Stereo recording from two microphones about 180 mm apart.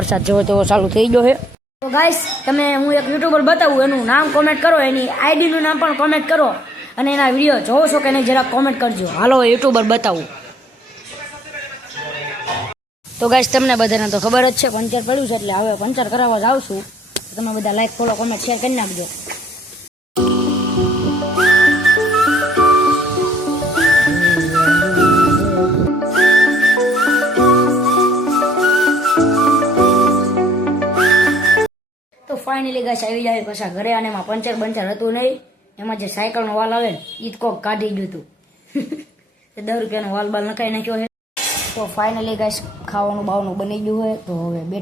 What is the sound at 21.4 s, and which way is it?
Whistle, centre (ahead or behind).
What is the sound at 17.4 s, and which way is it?
Speech, 40° left (ahead or behind).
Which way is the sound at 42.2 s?
Centre (ahead or behind).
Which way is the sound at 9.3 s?
5° right (ahead or behind).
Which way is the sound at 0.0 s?
5° right (ahead or behind).